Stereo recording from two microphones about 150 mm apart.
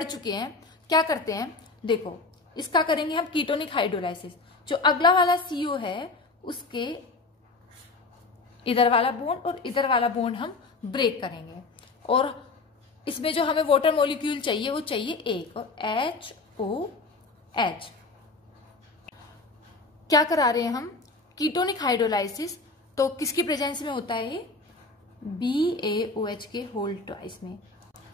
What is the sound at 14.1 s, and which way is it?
A woman's voice, 35° left (ahead or behind).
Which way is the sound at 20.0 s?
25° left (ahead or behind).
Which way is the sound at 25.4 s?
35° left (ahead or behind).